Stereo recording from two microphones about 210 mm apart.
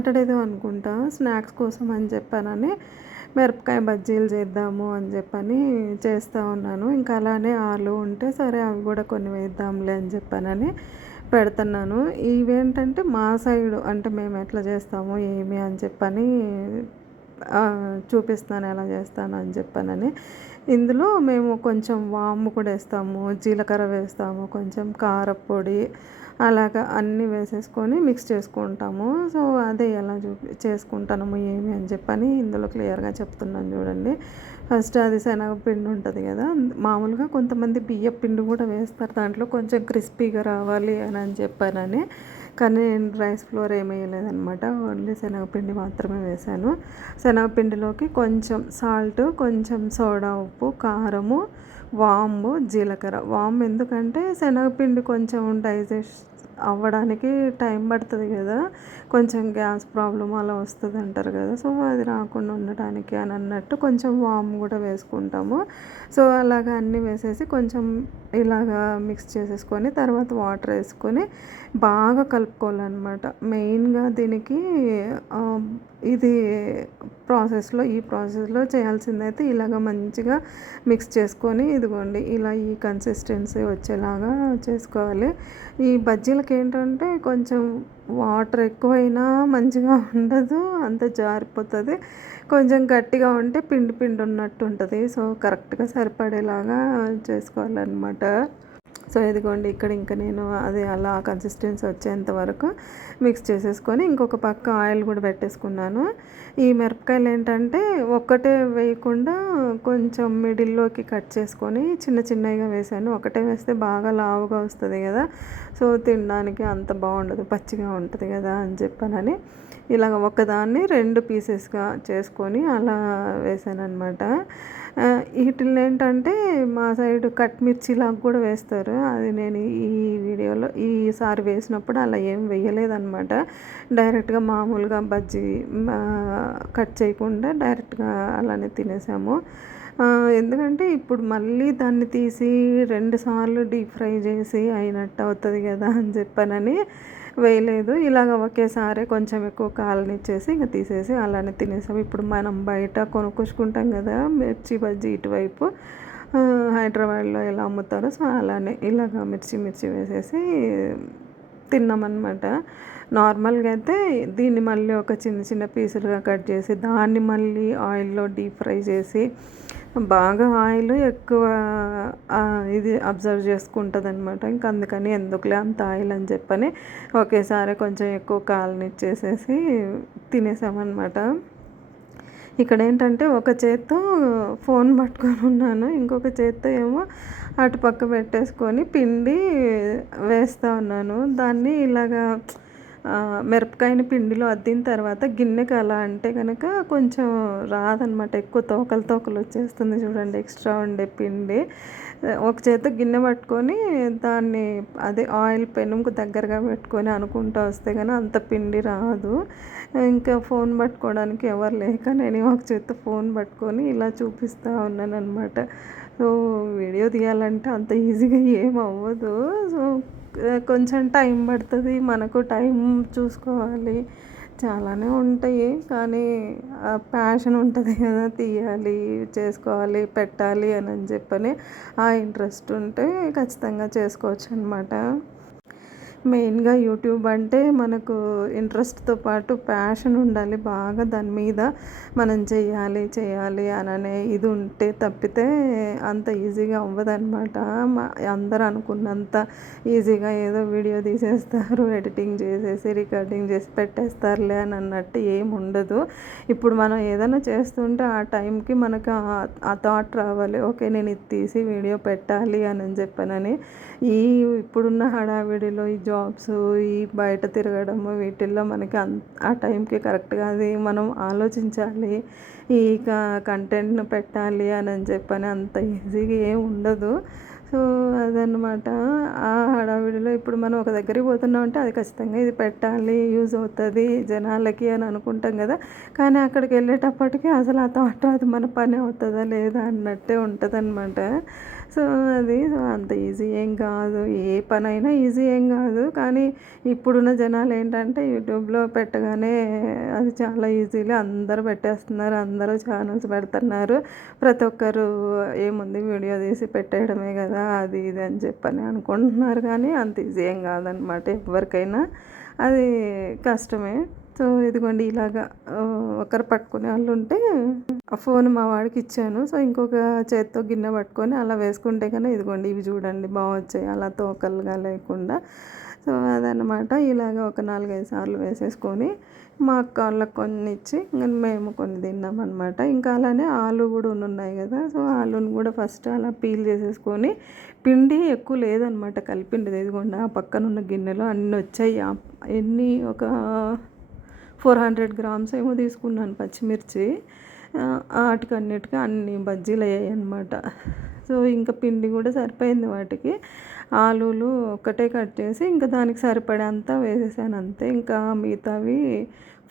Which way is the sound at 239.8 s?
15° right (ahead or behind).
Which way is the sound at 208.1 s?
15° right (ahead or behind).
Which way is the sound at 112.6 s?
Centre (ahead or behind).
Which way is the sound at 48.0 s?
10° right (ahead or behind).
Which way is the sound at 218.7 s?
10° right (ahead or behind).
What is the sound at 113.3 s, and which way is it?
A woman's voice, 15° right (ahead or behind).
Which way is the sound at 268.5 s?
10° right (ahead or behind).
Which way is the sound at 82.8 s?
15° right (ahead or behind).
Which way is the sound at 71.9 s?
15° right (ahead or behind).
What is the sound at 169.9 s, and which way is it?
A woman's voice, 10° right (ahead or behind).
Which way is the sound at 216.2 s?
15° right (ahead or behind).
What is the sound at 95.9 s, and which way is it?
A woman's voice, 15° right (ahead or behind).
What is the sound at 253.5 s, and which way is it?
A woman's voice, 10° right (ahead or behind).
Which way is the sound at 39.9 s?
10° right (ahead or behind).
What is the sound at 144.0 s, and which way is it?
Speech, 10° right (ahead or behind).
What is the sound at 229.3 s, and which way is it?
A woman's voice, 15° right (ahead or behind).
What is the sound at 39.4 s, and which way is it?
A woman's voice, 30° right (ahead or behind).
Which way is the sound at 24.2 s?
15° right (ahead or behind).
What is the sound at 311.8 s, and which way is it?
Speech, 10° right (ahead or behind).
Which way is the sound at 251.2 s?
10° right (ahead or behind).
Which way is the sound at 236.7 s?
10° right (ahead or behind).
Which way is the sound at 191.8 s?
15° right (ahead or behind).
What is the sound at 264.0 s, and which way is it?
Speech, 10° right (ahead or behind).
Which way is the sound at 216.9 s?
15° right (ahead or behind).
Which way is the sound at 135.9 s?
10° right (ahead or behind).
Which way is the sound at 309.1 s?
5° right (ahead or behind).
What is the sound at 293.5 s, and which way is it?
A woman's voice, 10° right (ahead or behind).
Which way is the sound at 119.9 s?
10° right (ahead or behind).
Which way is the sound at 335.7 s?
15° right (ahead or behind).